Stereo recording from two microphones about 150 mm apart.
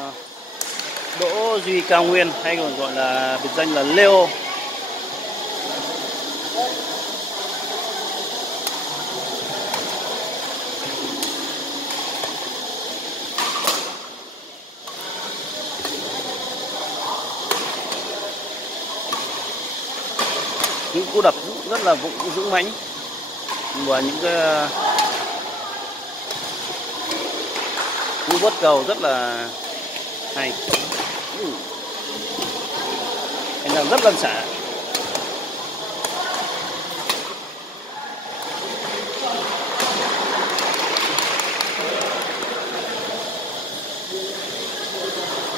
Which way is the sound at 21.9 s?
5° right (ahead or behind).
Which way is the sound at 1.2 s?
Centre (ahead or behind).